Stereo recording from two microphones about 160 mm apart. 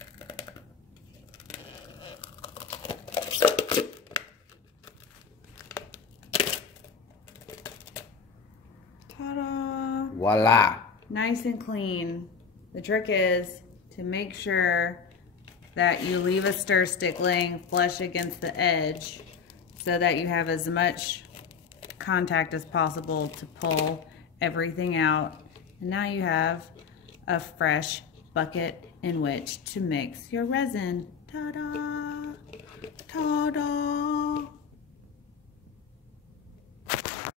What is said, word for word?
Ta-da! Voila! Nice and clean. The trick is to make sure that you leave a stir stick laying flush against the edge so that you have as much contact as possible to pull everything out. And now you have a fresh bucket in which to mix your resin. Ta-da! Ta-da!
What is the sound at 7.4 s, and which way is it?
Typewriter, 20° left (ahead or behind).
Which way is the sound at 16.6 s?
90° left.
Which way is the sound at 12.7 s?
90° left.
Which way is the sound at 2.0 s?
30° left (ahead or behind).